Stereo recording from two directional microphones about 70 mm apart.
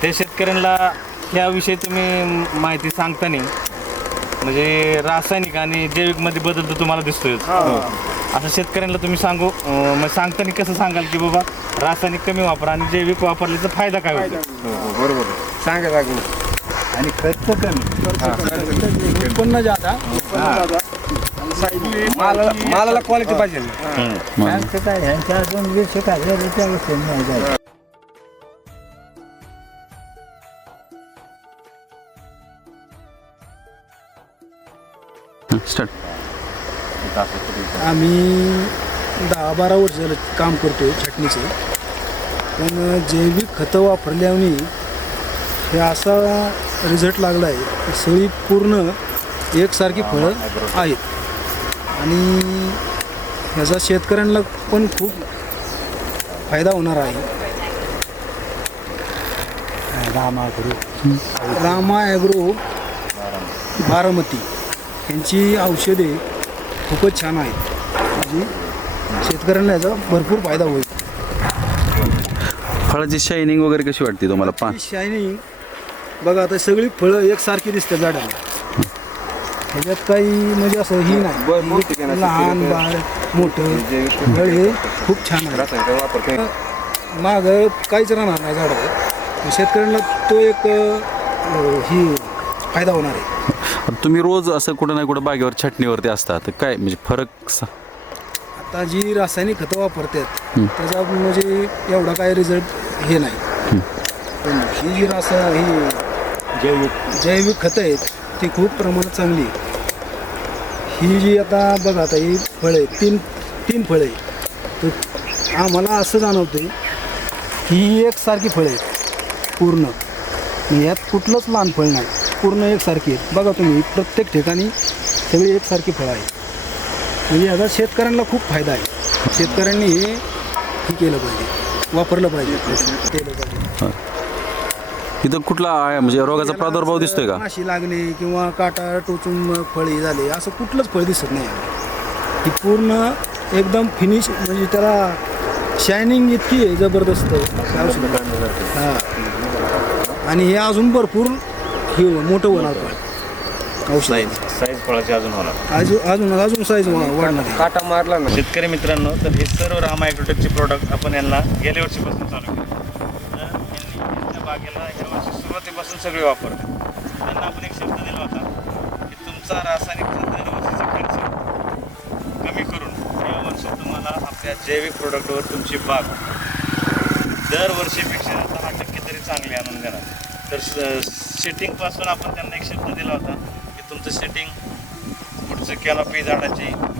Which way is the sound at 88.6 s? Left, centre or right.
Left.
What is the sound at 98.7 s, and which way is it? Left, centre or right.
Speech, centre.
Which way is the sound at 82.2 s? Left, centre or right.
Centre.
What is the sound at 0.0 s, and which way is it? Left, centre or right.
Speech, centre.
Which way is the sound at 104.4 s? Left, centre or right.
Left.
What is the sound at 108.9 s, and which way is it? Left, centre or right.
Speech, centre.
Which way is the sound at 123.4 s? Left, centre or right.
Left.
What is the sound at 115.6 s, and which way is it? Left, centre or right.
Speech, centre.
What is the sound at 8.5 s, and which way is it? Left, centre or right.
Speech, right.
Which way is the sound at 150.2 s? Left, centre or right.
Centre.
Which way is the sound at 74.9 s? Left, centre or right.
Centre.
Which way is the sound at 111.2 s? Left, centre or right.
Centre.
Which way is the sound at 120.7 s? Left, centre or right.
Left.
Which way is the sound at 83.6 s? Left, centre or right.
Left.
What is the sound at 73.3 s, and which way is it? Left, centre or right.
Speech, right.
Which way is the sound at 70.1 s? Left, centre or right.
Centre.